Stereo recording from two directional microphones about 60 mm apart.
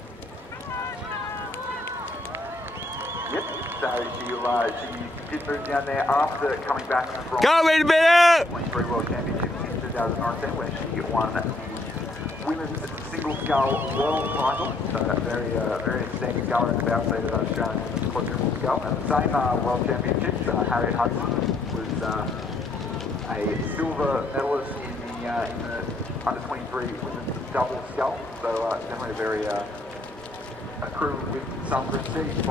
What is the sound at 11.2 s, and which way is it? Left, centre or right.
Speech, left.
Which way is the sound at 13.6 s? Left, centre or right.
Right.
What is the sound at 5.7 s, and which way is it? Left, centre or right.
Speech, centre.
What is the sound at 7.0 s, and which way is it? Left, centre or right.
Speech, centre.